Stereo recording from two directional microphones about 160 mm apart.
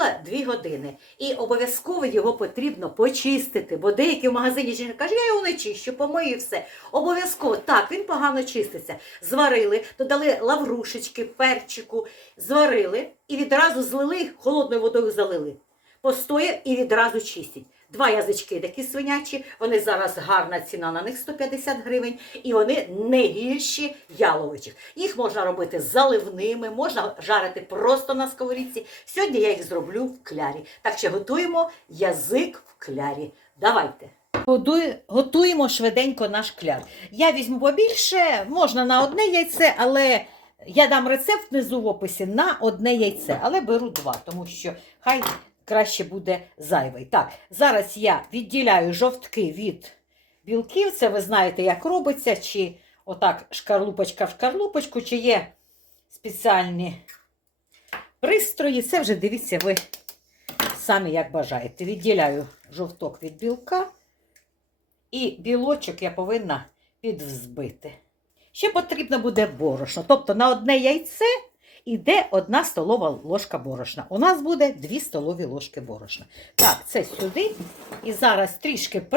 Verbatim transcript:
дві години. І обов'язково його потрібно почистити, бо деякі в магазині жінки кажуть, я його не чищу, помию все. Обов'язково, так, він погано чиститься. Зварили, додали лаврушечки, перчику, зварили і відразу злили, холодною водою залили. Постояв і відразу чистять. Два язички такі свинячі, вони зараз гарна ціна на них сто п'ятдесят гривень, і вони не гірші яловичих. Їх можна робити заливними, можна жарити просто на сковорідці. Сьогодні я їх зроблю в клярі. Так що готуємо язик в клярі. Давайте. Готуємо швиденько наш кляр. Я візьму побільше, можна на одне яйце, але я дам рецепт внизу в описі на одне яйце, але беру два, тому що хай краще буде зайвий. Так, зараз я відділяю жовтки від білків. Це ви знаєте, як робиться, чи отак шкарлупочка в шкарлупочку, чи є спеціальні пристрої. Це вже дивіться ви самі як бажаєте. Відділяю жовток від білка і білочок я повинна підвзбити. Ще потрібно буде борошно, тобто на одне яйце іде одна столова ложка борошна. У нас буде дві столові ложки борошна. Так, це сюди. І зараз трішки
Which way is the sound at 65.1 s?
45° left (ahead or behind).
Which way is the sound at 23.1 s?
Centre (ahead or behind).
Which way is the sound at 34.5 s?
5° right (ahead or behind).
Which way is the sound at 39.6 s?
20° left (ahead or behind).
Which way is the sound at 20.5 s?
Centre (ahead or behind).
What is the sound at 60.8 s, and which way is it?
Speech, 30° left (ahead or behind).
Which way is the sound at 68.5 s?
40° left (ahead or behind).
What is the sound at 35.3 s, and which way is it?
Speech, 30° left (ahead or behind).